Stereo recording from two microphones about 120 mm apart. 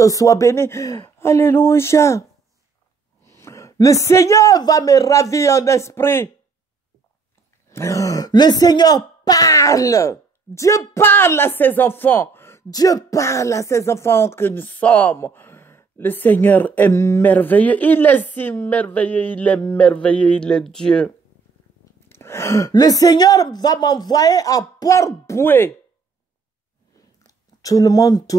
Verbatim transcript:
soit béni. Alléluia. Le Seigneur va me ravir en esprit. Le Seigneur parle. Dieu parle à ses enfants. Dieu parle à ses enfants que nous sommes. Le Seigneur est merveilleux. Il est si merveilleux. Il est merveilleux. Il est Dieu. Le Seigneur va m'envoyer à Port-Boué. Tout le monde, tout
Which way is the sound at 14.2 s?
20° left (ahead or behind).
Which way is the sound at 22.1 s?
20° left (ahead or behind).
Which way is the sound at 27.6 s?
30° left (ahead or behind).